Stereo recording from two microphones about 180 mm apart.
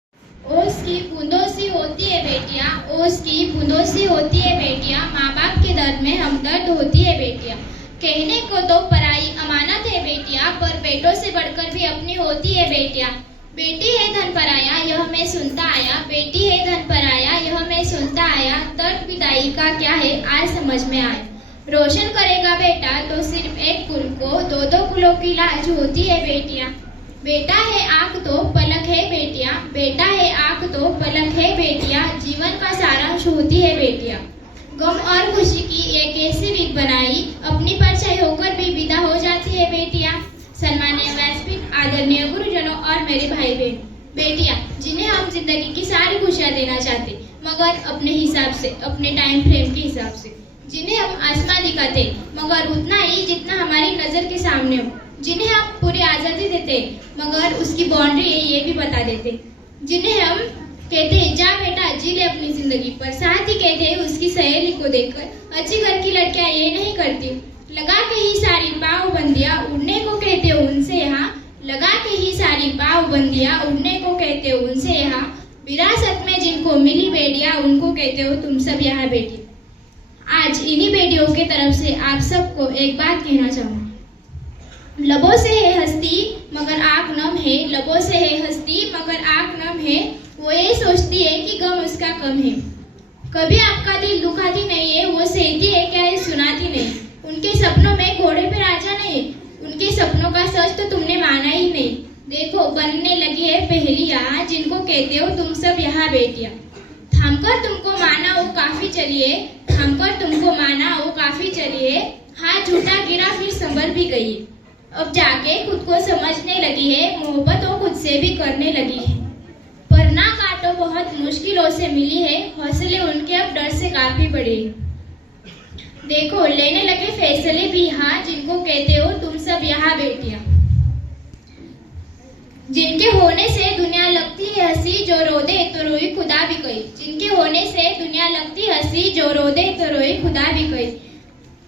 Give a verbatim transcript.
ओस की बूंदों सी होती है बेटियां, ओस की बूंदों सी होती है बेटियां, माँ बाप के दर्द में हमदर्द होती है बेटियां। कहने को तो पराई अमानत है बेटियां, पर बेटों से बढ़कर भी अपनी होती है बेटियां। बेटी है धन पराया यह मैं सुनता आया, बेटी है धन पराया यह मैं सुनता आया, दर्द विदाई का क्या है आज समझ में आया। रोशन करेगा बेटा तो सिर्फ एक कुल को, दो दो कुलों की लाज होती है बेटियां। बेटा है आँख तो पलक है बेटियां, बेटा है आँख तो पलक है बेटियां, जीवन का सारांश होती है बेटियां। गम और खुशी की एक ऐसी विग बनाई, अपनी परछाई होकर भी विदा हो जाती है बेटियां। सम्मानीय व्यासपीठ, आदरणीय गुरुजनों और मेरे भाई बहन, बेटियां जिन्हें हम जिंदगी की सारी खुशियां देना चाहते, मगर अपने हिसाब से, अपने टाइम फ्रेम के हिसाब से, जिन्हें हम आसमां दिखाते मगर उतना ही जितना हमारी नजर के सामने हो, जिन्हें हम पूरी आज़ादी देते मगर उसकी बाउंड्री ये भी बता देते, जिन्हें हम कहते हैं जा बेटा जी ले अपनी जिंदगी, पर साथ ही कहते हैं उसकी सहेली को देखकर अच्छी घर की लड़कियां ये नहीं करती। लगा के ही सारी पाव बंदियां उड़ने को कहते हो उनसे यहाँ, लगा के ही सारी पाव बंदियां उड़ने को कहते हो उनसे यहाँ, विरासत में जिनको मिली बेटियां उनको कहते हो तुम सब यहाँ बेटी। आज इन्हीं बेटियों के तरफ से आप सबको एक बात कहना चाहूँगी। लबों से है हस्ती मगर आँख नम है, लबों से है हस्ती मगर आँख नम है, वो ये सोचती है कि गम उसका कम है। कभी आपका दिल दुखाती नहीं है, वो सहती है क्या ये सुनाती नहीं। उनके सपनों में घोड़े पे राजा नहीं, उनके सपनों का सच तो तुमने माना ही नहीं। देखो बनने लगी है पहली यहाँ, जिनको कहते हो तुम सब यहाँ बेटियाँ। थामकर तुमको माना वो काफी चलिए, थामकर तुमको माना वो काफी चलिए, हाथ झूठा गिरा फिर संभल भी गई। अब जाके खुद को समझने लगी है, मोहब्बत वो खुद से भी करने लगी है। पर ना काटो बहुत मुश्किलों से मिली है, हौसले उनके अब डर से काफी बड़े। देखो लेने लगे फैसले भी यहाँ, जिनको कहते हो तुम सब यहाँ बेटियाँ। जिनके होने से दुनिया लगती है हंसी, जो रो दे तो रोई खुदा भी कही। जिनके होने से दुनिया लगती हंसी, जो रो दे तो रोई खुदा भी कही।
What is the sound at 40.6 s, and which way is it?
Child singing, 70° left (ahead or behind).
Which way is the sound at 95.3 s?
75° left (ahead or behind).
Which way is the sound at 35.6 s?
75° left (ahead or behind).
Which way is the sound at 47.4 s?
75° left (ahead or behind).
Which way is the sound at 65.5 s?
80° left.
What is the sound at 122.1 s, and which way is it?
A woman's voice, 80° left.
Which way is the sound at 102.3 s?
75° left (ahead or behind).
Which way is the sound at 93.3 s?
75° left (ahead or behind).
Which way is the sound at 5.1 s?
70° left (ahead or behind).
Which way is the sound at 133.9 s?
70° left (ahead or behind).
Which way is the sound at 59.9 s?
75° left (ahead or behind).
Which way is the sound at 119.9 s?
85° left.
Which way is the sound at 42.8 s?
75° left (ahead or behind).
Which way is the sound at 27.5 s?
70° left (ahead or behind).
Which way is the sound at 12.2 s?
70° left (ahead or behind).